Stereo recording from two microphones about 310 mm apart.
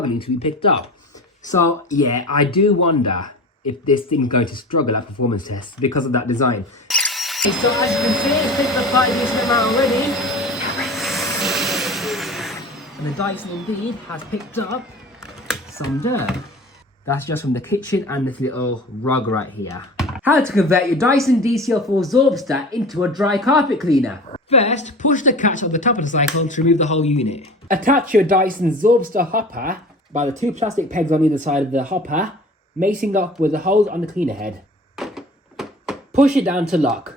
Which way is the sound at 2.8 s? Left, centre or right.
Left.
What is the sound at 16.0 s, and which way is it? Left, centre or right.
Speech, centre.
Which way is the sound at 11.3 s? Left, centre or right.
Centre.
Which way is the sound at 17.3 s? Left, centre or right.
Centre.